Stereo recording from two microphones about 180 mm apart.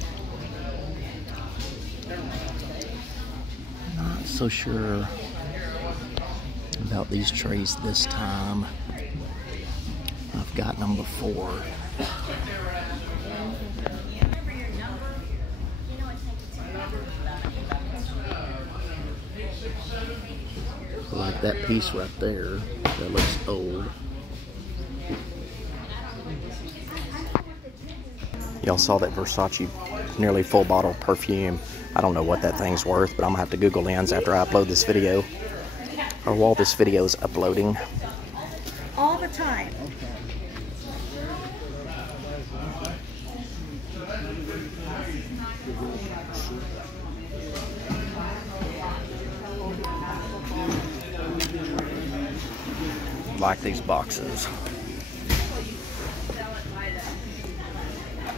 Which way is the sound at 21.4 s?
20° right (ahead or behind).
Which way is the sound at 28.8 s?
15° right (ahead or behind).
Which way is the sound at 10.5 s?
20° right (ahead or behind).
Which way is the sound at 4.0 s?
25° right (ahead or behind).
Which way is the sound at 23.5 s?
15° right (ahead or behind).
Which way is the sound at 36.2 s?
Centre (ahead or behind).